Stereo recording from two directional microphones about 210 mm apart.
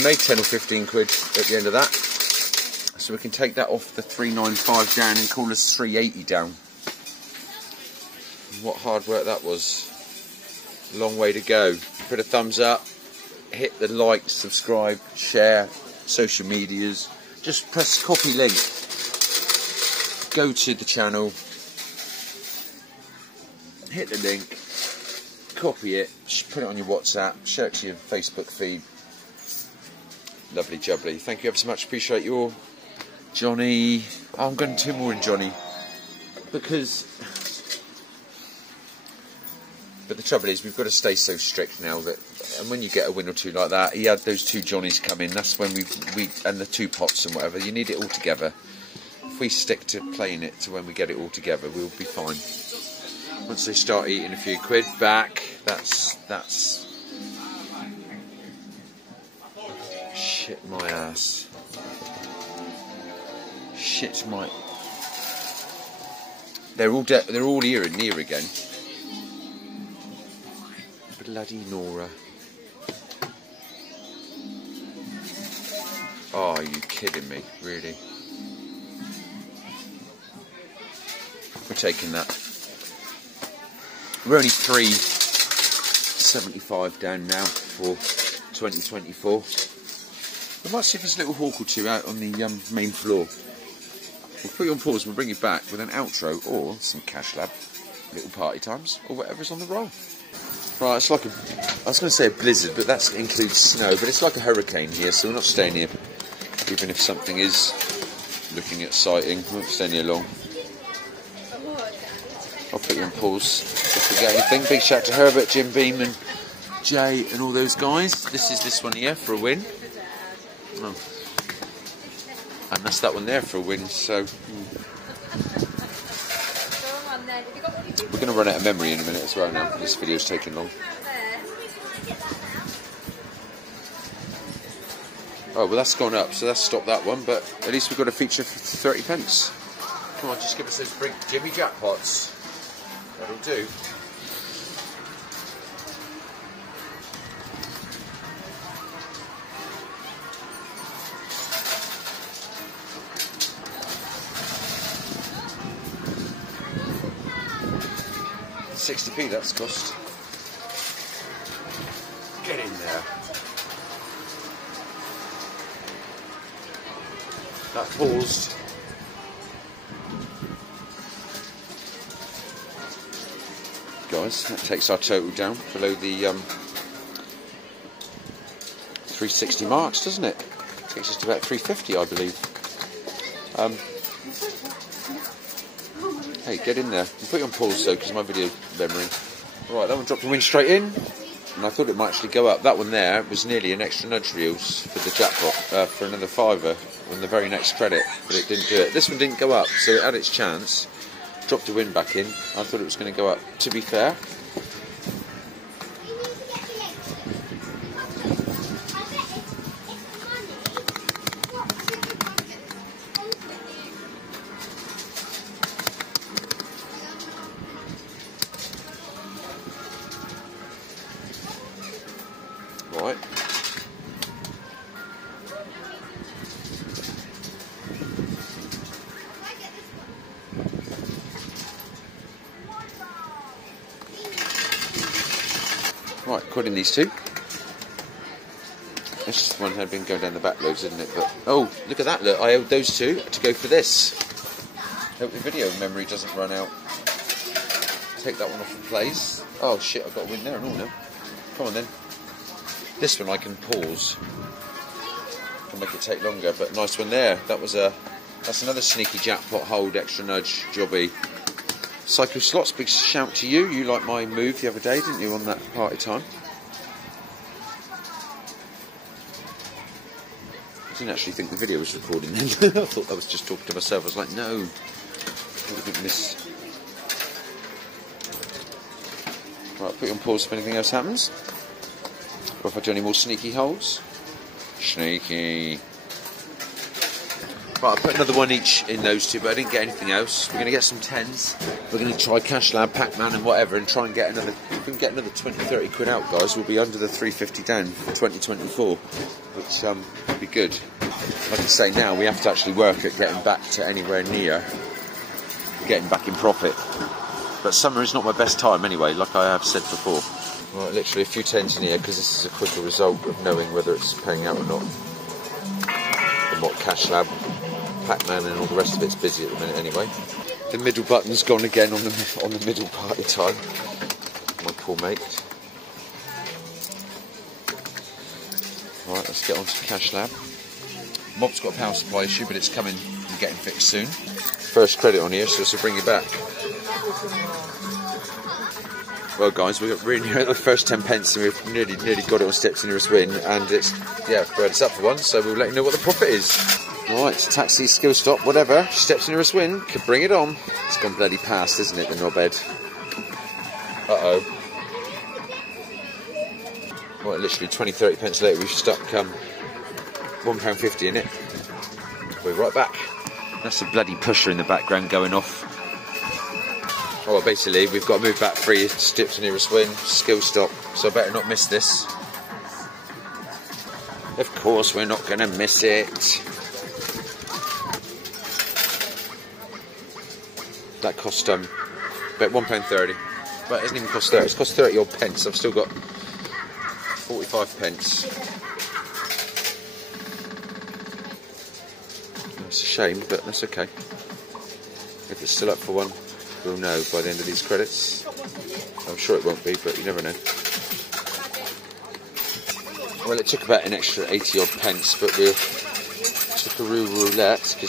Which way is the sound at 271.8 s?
30° right (ahead or behind).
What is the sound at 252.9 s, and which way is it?
Speech, centre (ahead or behind).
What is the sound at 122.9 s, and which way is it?
Speech, centre (ahead or behind).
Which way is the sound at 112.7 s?
5° right (ahead or behind).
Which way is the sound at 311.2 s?
5° right (ahead or behind).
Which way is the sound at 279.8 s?
Centre (ahead or behind).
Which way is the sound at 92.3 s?
20° right (ahead or behind).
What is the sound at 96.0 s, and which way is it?
Speech, 15° right (ahead or behind).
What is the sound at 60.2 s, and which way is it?
Speech, 5° right (ahead or behind).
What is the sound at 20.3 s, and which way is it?
Speech, 30° right (ahead or behind).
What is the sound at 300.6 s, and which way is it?
Speech, 5° right (ahead or behind).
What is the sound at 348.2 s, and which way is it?
Speech, 10° right (ahead or behind).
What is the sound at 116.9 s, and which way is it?
Speech, 15° right (ahead or behind).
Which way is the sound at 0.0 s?
5° right (ahead or behind).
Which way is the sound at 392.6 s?
10° right (ahead or behind).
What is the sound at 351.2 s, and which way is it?
Speech, 15° right (ahead or behind).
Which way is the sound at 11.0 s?
5° right (ahead or behind).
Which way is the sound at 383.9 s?
Centre (ahead or behind).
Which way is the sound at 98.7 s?
5° right (ahead or behind).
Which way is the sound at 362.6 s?
5° right (ahead or behind).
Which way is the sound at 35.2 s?
20° right (ahead or behind).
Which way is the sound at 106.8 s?
Centre (ahead or behind).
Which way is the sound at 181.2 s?
10° right (ahead or behind).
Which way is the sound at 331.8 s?
5° right (ahead or behind).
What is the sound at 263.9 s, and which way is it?
Speech, centre (ahead or behind).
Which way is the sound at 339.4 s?
5° right (ahead or behind).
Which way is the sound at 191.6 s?
20° right (ahead or behind).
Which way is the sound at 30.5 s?
Centre (ahead or behind).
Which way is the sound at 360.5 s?
10° right (ahead or behind).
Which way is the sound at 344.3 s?
Centre (ahead or behind).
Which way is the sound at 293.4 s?
25° right (ahead or behind).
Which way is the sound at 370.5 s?
10° right (ahead or behind).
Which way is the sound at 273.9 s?
Centre (ahead or behind).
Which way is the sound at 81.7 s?
5° right (ahead or behind).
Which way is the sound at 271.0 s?
10° right (ahead or behind).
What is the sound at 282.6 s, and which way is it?
Speech, centre (ahead or behind).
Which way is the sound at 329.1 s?
5° right (ahead or behind).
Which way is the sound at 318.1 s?
10° right (ahead or behind).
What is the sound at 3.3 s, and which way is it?
Speech, 10° right (ahead or behind).